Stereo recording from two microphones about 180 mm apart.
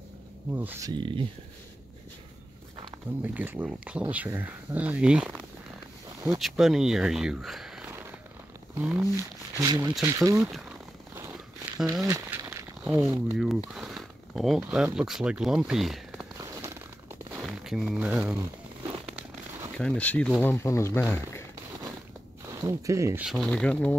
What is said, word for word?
We'll see when we get a little closer. Hi, which bunny are you? Hmm? Do you want some food? Huh? Oh, you... Oh, that looks like Lumpy. You can um, kind of see the lump on his back. Okay, so we got no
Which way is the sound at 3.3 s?
10° right (ahead or behind).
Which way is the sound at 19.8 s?
5° left (ahead or behind).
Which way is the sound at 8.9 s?
15° right (ahead or behind).